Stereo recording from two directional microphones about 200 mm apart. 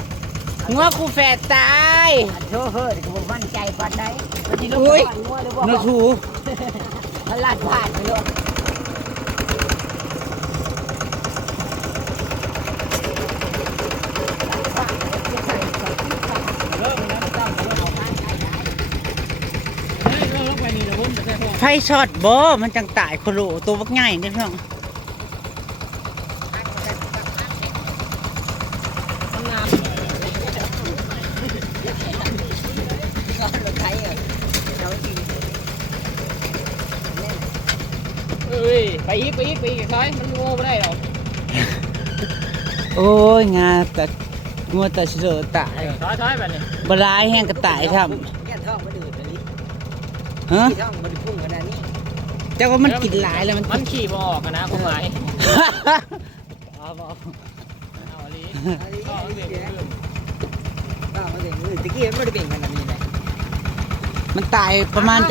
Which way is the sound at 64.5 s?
20° right (ahead or behind).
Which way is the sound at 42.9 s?
20° right (ahead or behind).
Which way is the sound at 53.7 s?
10° left (ahead or behind).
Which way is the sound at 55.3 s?
30° right (ahead or behind).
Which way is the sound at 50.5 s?
30° right (ahead or behind).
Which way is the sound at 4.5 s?
30° right (ahead or behind).